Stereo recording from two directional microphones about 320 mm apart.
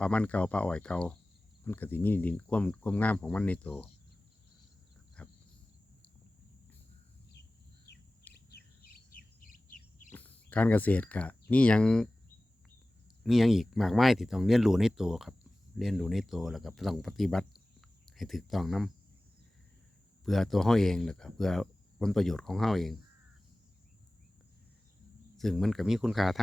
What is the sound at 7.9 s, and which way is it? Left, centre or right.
Bird, left.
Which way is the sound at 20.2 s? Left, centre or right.
Centre.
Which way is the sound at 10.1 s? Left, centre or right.
Centre.